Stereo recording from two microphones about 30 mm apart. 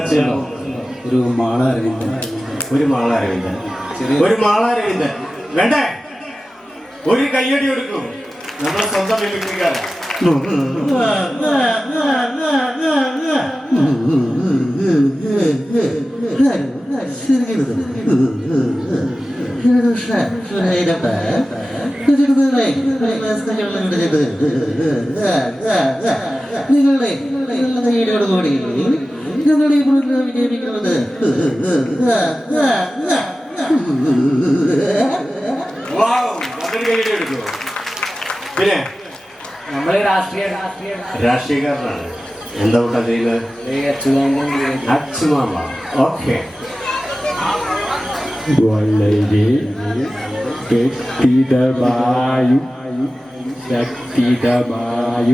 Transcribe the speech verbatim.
ഒരു മാളാരവിന്ദൻ ഒരു മാളാരവിന്ദൻ ഒരു മാളാരവിന്ദൻ വേണ്ടേ? ഒരു കയ്യടി കൊടുക്കും നമ്മുടെ സ്വന്തം മിമിക്രിക്കാരൻ. നിങ്ങളുടെ കയ്യടിയോട് കൂടി ഞങ്ങളുടെ ഈ പ്രോഗ്രാം വിജയിപ്പിക്കുന്നത് പിന്നെ നമ്മള് രാഷ്ട്രീയ രാഷ്ട്രീയക്കാരനാണ്. എന്താ കൊണ്ടാ ചെയ്യുന്നത്? അച്ചുമാമ. ഓക്കെ. വളരെ കെട്ടിടമായും ശക്തിതമായും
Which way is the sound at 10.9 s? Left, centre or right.
Left.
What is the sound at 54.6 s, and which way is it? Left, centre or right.
Speech, centre.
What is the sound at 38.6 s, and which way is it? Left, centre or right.
Speech, centre.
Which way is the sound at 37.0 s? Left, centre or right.
Centre.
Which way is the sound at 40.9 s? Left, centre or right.
Centre.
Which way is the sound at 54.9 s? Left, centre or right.
Centre.